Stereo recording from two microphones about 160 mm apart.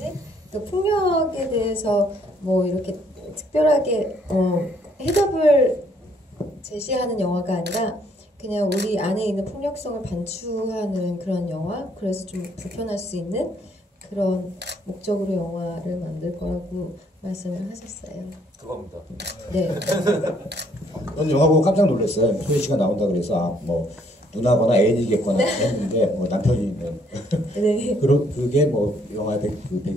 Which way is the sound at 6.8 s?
40° left (ahead or behind).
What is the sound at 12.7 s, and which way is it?
A woman's voice, 40° left (ahead or behind).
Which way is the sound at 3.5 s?
40° left (ahead or behind).